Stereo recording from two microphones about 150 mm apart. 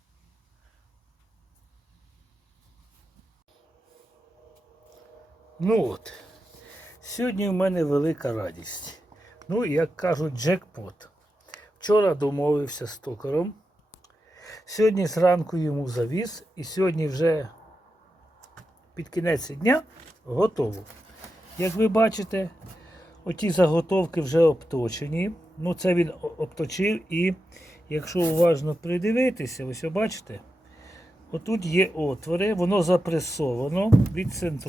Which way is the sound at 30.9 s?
20° left (ahead or behind).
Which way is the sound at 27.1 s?
90° left.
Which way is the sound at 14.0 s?
25° left (ahead or behind).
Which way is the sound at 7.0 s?
20° left (ahead or behind).